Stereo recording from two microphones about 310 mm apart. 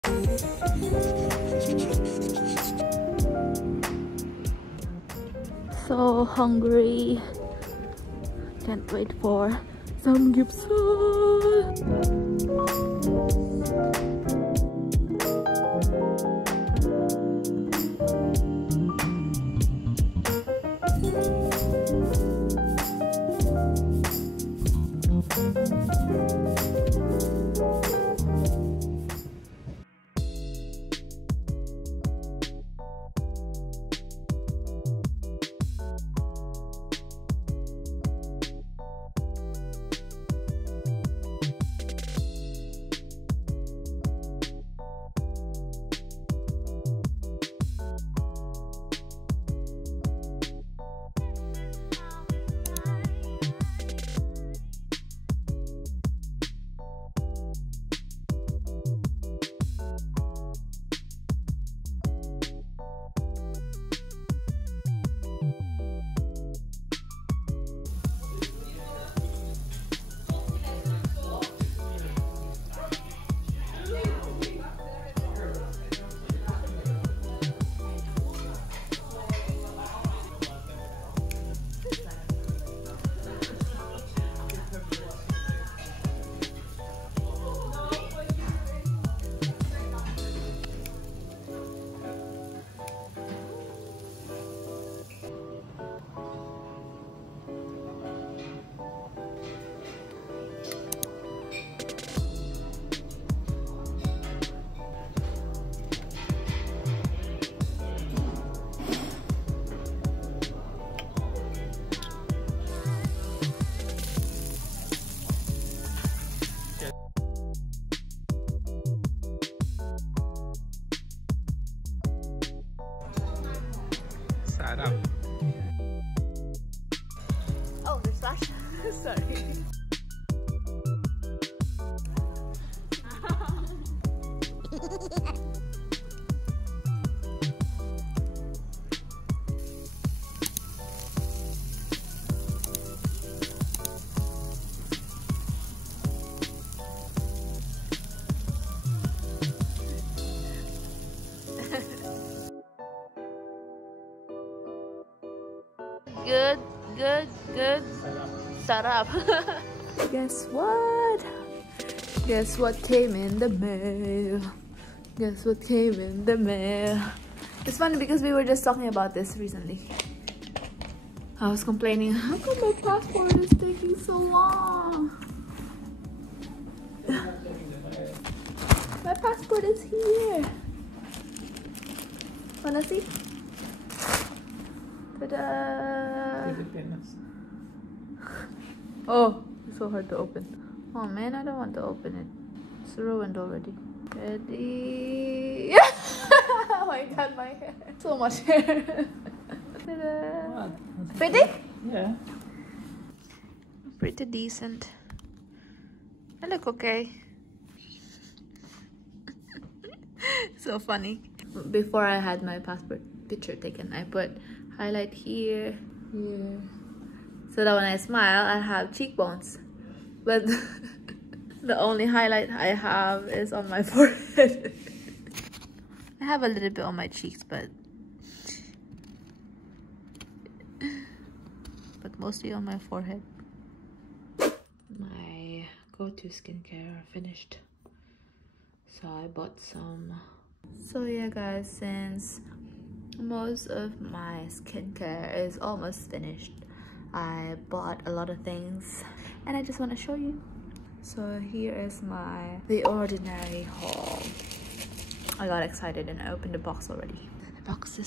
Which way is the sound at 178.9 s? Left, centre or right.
Centre.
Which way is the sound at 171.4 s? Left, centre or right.
Centre.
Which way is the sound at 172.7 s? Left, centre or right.
Left.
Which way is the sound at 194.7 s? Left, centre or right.
Centre.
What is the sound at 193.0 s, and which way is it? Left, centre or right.
A woman's voice, centre.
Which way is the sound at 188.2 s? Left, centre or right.
Centre.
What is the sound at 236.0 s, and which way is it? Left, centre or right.
Speech, centre.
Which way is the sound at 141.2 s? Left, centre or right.
Centre.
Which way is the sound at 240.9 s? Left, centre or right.
Centre.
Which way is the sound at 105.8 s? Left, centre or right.
Centre.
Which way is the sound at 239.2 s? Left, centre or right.
Centre.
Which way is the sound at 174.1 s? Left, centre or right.
Right.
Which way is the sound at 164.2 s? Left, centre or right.
Centre.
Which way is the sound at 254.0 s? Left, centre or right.
Left.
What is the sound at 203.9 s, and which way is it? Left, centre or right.
Speech, centre.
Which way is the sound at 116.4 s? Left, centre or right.
Centre.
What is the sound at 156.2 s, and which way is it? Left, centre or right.
Music, centre.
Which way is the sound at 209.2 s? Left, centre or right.
Centre.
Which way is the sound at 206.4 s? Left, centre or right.
Centre.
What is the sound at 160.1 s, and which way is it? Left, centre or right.
Music, centre.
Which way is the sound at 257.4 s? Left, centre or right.
Centre.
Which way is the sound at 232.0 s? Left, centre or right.
Centre.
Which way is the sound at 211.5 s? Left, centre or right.
Centre.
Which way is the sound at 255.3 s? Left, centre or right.
Centre.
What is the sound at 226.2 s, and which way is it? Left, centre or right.
Speech, centre.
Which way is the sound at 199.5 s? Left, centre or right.
Centre.